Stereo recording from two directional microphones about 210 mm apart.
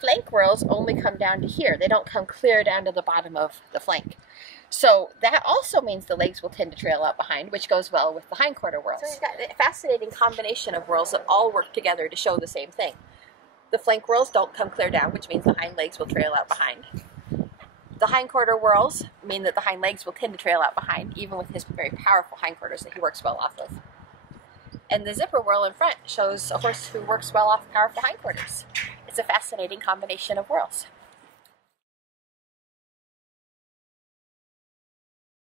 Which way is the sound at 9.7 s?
10° right (ahead or behind).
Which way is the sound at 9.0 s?
Centre (ahead or behind).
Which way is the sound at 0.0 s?
35° right (ahead or behind).